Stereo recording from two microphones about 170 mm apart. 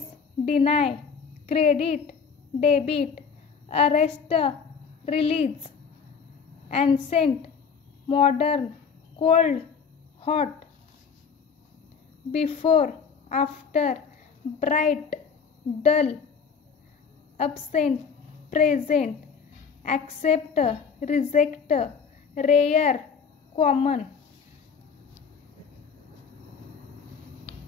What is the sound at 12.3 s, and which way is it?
A woman's voice, 35° left (ahead or behind).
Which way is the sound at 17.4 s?
40° left (ahead or behind).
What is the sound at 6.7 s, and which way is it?
A woman's voice, 35° left (ahead or behind).